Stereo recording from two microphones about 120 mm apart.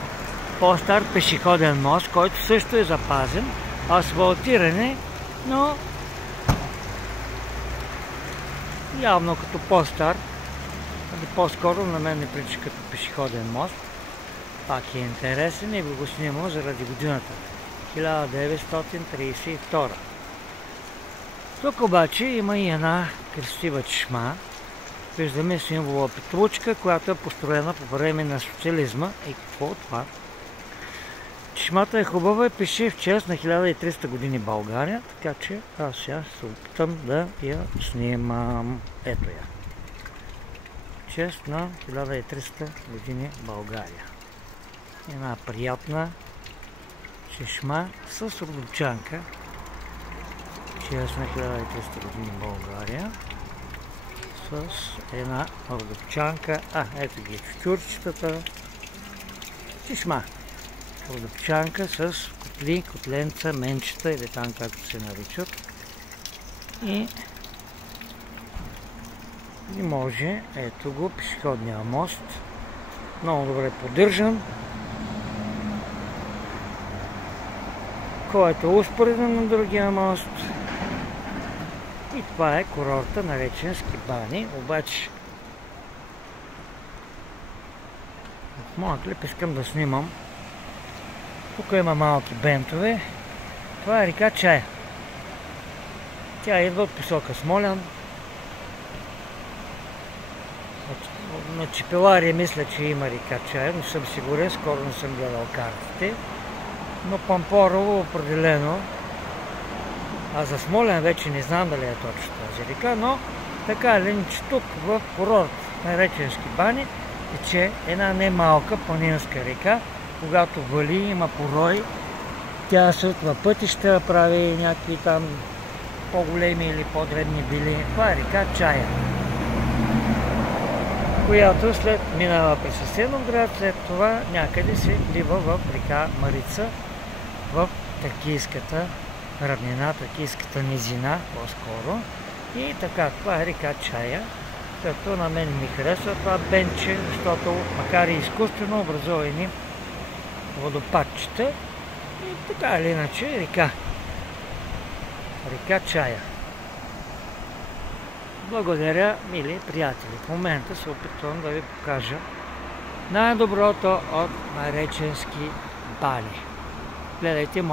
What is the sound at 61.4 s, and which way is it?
Speech, 15° right (ahead or behind).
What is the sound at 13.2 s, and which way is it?
Speech, 5° right (ahead or behind).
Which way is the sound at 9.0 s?
5° right (ahead or behind).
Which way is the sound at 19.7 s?
15° right (ahead or behind).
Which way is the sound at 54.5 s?
10° right (ahead or behind).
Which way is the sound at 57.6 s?
30° right (ahead or behind).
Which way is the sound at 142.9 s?
5° right (ahead or behind).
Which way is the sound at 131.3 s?
15° right (ahead or behind).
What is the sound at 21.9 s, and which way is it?
Speech, 10° right (ahead or behind).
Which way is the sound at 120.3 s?
15° right (ahead or behind).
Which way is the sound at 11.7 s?
5° left (ahead or behind).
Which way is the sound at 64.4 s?
15° left (ahead or behind).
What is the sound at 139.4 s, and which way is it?
Speech, 10° right (ahead or behind).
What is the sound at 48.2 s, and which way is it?
Speech, 5° right (ahead or behind).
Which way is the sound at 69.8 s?
20° right (ahead or behind).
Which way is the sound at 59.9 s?
25° right (ahead or behind).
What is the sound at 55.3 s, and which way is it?
Speech, 10° left (ahead or behind).